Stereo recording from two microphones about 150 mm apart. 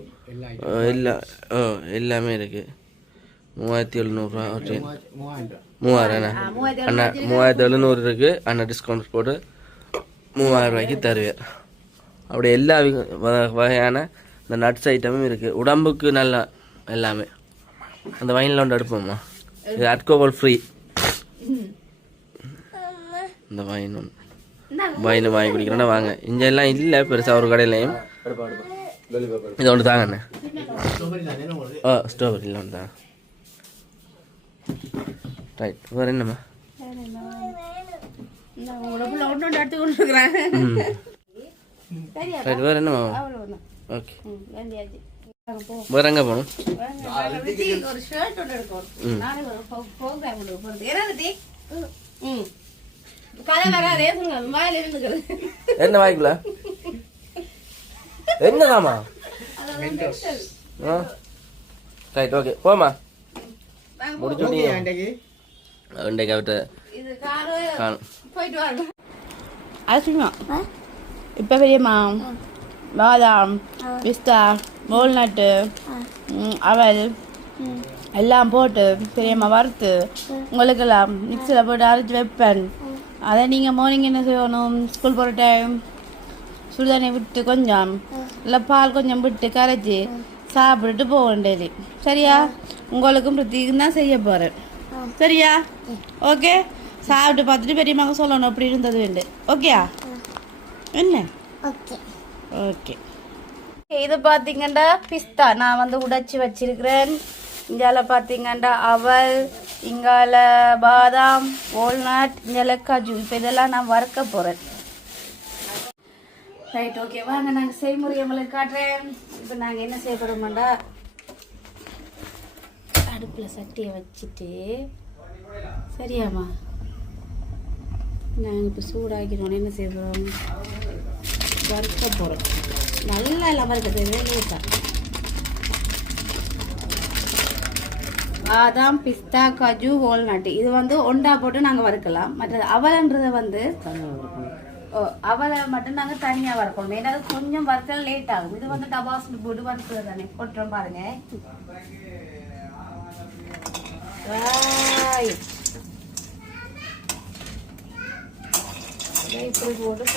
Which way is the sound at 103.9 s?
5° left (ahead or behind).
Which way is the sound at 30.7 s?
Centre (ahead or behind).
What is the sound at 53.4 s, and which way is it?
Speech, 35° left (ahead or behind).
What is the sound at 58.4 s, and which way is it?
Speech, 15° right (ahead or behind).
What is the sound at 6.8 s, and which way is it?
A man's voice, 10° left (ahead or behind).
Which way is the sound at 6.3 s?
90° right.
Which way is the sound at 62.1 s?
10° right (ahead or behind).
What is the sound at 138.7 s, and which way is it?
A woman's voice, 90° left.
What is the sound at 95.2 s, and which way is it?
A woman's voice, 60° right (ahead or behind).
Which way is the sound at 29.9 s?
15° left (ahead or behind).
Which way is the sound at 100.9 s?
50° right (ahead or behind).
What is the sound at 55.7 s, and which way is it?
Speech, 20° right (ahead or behind).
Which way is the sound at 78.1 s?
35° right (ahead or behind).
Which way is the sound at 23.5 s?
5° left (ahead or behind).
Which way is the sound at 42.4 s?
25° right (ahead or behind).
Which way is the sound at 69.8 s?
35° right (ahead or behind).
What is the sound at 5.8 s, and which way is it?
Speech, centre (ahead or behind).